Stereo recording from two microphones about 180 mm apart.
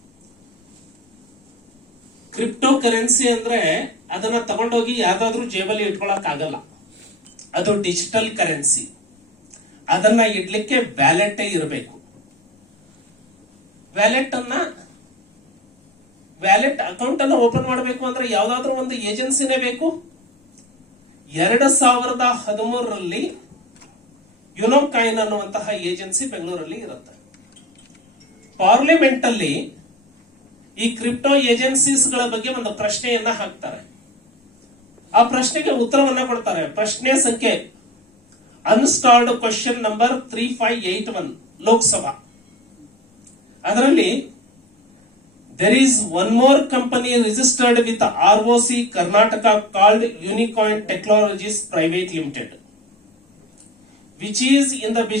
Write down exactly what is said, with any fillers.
Crypto currency ಅಂದ್ರೆ ಅದನ್ನ ತಗೊಂಡೋಗಿ ಯಾವ್ದಾದ್ರು ಜೇಬಲ್ಲಿ ಇಟ್ಕೊಳಕ್ ಆಗಲ್ಲ, ಅದು ಡಿಜಿಟಲ್ ಕರೆನ್ಸಿ. ಅದನ್ನ ಇಡ್ಲಿಕ್ಕೆ ವ್ಯಾಲೆಟ್ ಇರಬೇಕು. ವ್ಯಾಲೆಟ್ ಅನ್ನ ವ್ಯಾಲೆಟ್ ಅಕೌಂಟ್ ಅನ್ನ ಓಪನ್ ಮಾಡಬೇಕು ಅಂದ್ರೆ ಯಾವ್ದಾದ್ರು ಒಂದು ಏಜೆನ್ಸಿನೇ ಬೇಕು. ಎರಡ್ ಸಾವಿರದ ಹದಿಮೂರರಲ್ಲಿ ಯುನೋಕಾಯಿನ್ ಅನ್ನುವಂತಹ ಏಜೆನ್ಸಿ ಬೆಂಗಳೂರಲ್ಲಿ ಇರುತ್ತೆ. ಪಾರ್ಲಿಮೆಂಟ್ ಅಲ್ಲಿ ಈ ಕ್ರಿಪ್ಟೋ ಏಜೆನ್ಸೀಸ್ ಗಳ ಬಗ್ಗೆ ಒಂದು ಪ್ರಶ್ನೆಯನ್ನ ಹಾಕ್ತಾರೆ. ಆ ಪ್ರಶ್ನೆಗೆ ಉತ್ತರವನ್ನ ಕೊಡ್ತಾರೆ. ಪ್ರಶ್ನೆ ಸಂಖ್ಯೆ ಅನ್ಸ್ಟಾಲ್ಡ್ question number three five eight one Lok Sabha. ಅದರಲ್ಲಿ there is one more company registered with R O C Karnataka called Unicoin Technologies Private Limited, which is in the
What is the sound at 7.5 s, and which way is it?
Speech, 35° right (ahead or behind).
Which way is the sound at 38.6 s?
35° right (ahead or behind).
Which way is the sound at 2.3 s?
35° right (ahead or behind).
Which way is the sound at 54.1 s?
40° right (ahead or behind).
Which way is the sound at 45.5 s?
35° right (ahead or behind).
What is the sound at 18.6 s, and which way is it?
A man's voice, 35° right (ahead or behind).